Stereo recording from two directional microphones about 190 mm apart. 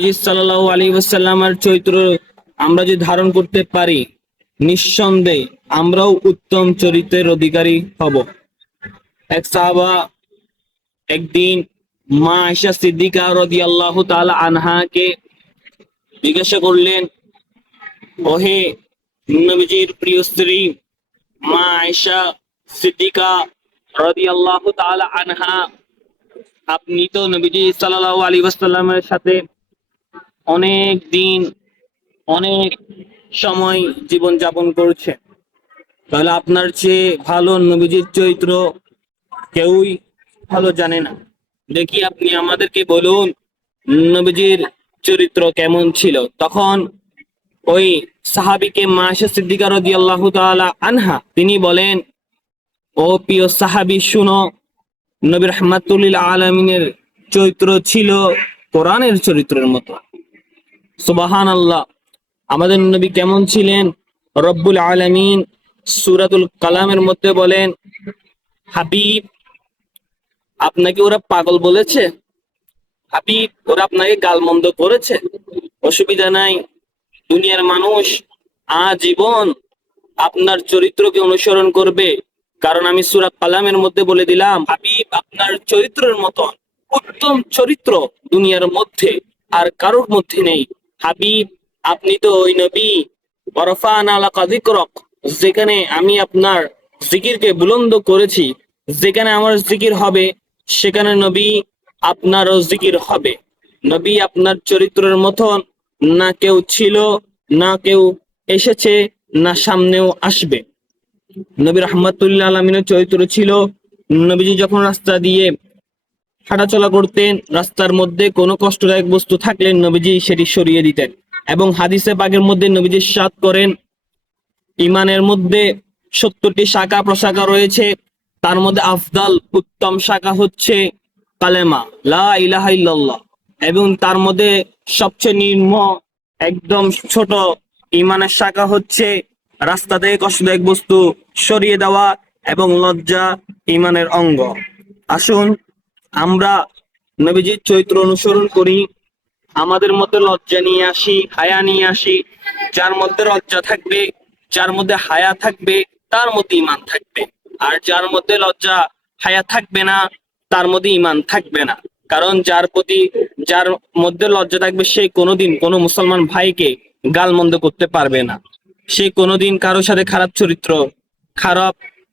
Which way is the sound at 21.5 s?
30° left (ahead or behind).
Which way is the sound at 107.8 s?
5° left (ahead or behind).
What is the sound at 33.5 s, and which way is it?
Speech, 15° left (ahead or behind).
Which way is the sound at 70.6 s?
5° left (ahead or behind).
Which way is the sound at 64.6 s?
5° left (ahead or behind).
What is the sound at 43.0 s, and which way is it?
Speech, 5° left (ahead or behind).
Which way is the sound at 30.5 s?
5° left (ahead or behind).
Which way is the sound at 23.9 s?
Centre (ahead or behind).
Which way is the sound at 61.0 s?
10° left (ahead or behind).